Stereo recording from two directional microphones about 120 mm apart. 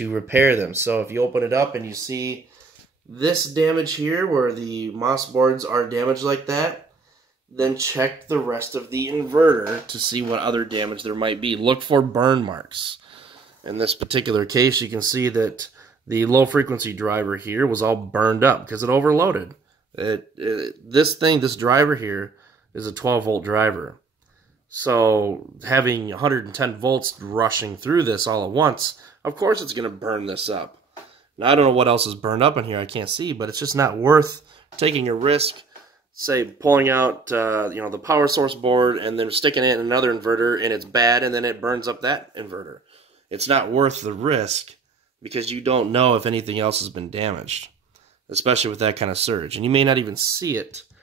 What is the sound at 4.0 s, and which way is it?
Speech, 20° right (ahead or behind).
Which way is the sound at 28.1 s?
35° right (ahead or behind).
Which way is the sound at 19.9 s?
45° right (ahead or behind).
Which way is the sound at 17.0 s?
15° right (ahead or behind).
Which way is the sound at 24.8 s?
25° right (ahead or behind).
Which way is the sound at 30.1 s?
50° right (ahead or behind).